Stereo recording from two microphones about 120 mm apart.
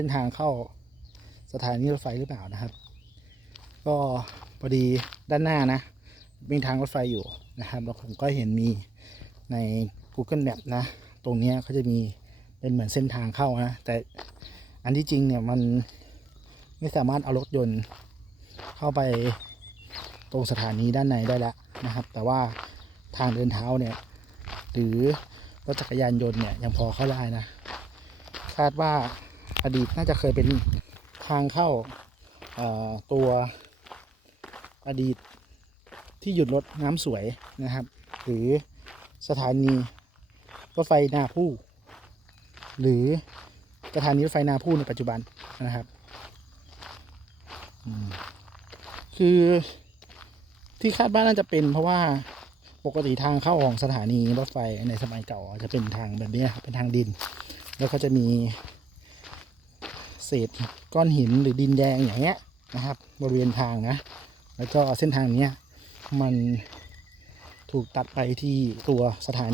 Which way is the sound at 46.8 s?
5° left (ahead or behind).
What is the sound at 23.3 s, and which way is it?
Speech, 30° right (ahead or behind).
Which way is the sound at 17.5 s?
45° right (ahead or behind).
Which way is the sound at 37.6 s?
30° right (ahead or behind).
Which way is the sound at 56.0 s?
50° right (ahead or behind).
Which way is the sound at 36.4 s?
60° right (ahead or behind).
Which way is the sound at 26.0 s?
45° right (ahead or behind).